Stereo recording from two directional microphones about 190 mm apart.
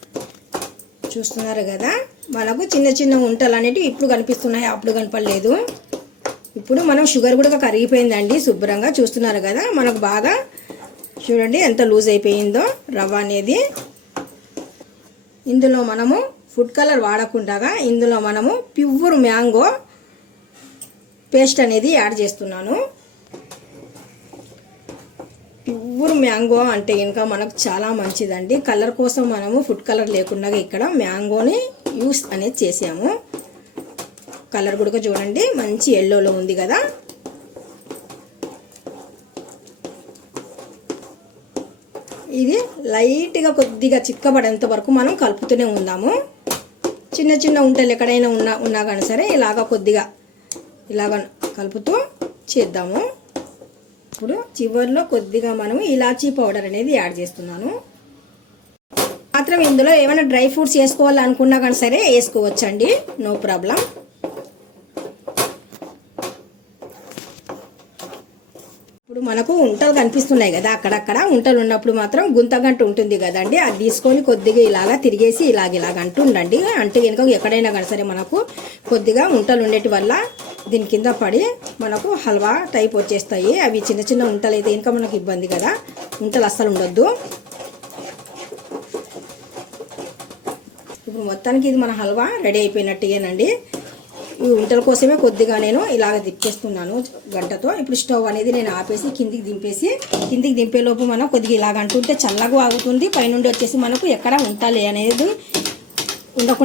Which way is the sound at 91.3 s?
45° left (ahead or behind).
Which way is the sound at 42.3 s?
50° left (ahead or behind).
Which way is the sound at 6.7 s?
45° left (ahead or behind).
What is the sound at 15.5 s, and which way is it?
Speech, 55° left (ahead or behind).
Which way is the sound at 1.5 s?
45° left (ahead or behind).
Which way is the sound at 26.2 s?
45° left (ahead or behind).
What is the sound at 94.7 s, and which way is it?
Speech, 50° left (ahead or behind).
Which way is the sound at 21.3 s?
55° left (ahead or behind).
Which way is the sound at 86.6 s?
50° left (ahead or behind).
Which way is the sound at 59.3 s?
45° left (ahead or behind).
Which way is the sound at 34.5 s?
50° left (ahead or behind).